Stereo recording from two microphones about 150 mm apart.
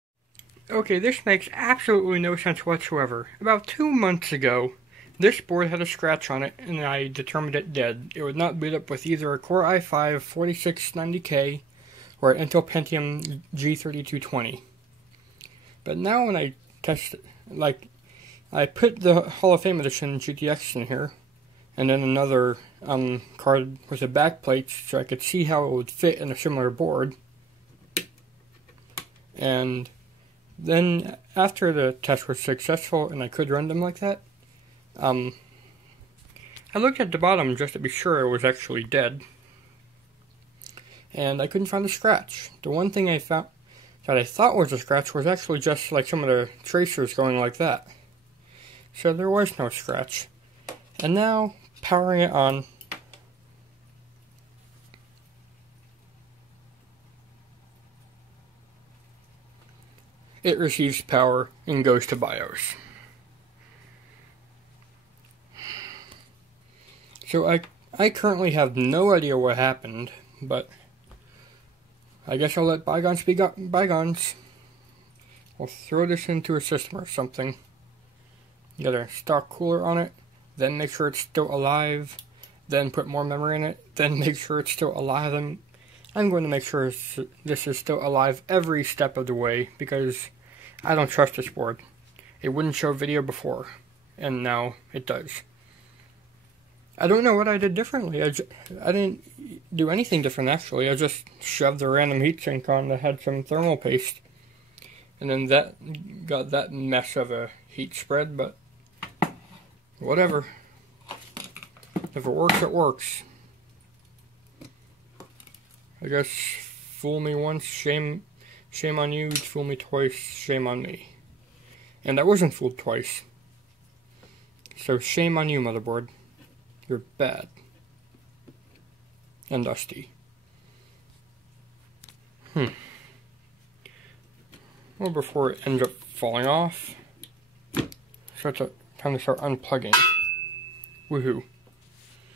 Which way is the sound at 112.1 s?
55° right (ahead or behind).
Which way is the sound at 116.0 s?
60° right (ahead or behind).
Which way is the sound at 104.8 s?
45° right (ahead or behind).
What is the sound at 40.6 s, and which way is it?
Speech, 25° right (ahead or behind).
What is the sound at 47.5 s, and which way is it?
Speech, 25° right (ahead or behind).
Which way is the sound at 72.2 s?
25° right (ahead or behind).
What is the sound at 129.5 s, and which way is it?
Speech, 35° right (ahead or behind).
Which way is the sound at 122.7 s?
55° right (ahead or behind).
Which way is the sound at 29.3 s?
25° right (ahead or behind).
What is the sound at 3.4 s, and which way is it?
Speech, 10° right (ahead or behind).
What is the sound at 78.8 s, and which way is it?
Speech, 20° right (ahead or behind).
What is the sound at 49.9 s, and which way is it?
Speech, 30° right (ahead or behind).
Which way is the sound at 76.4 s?
35° right (ahead or behind).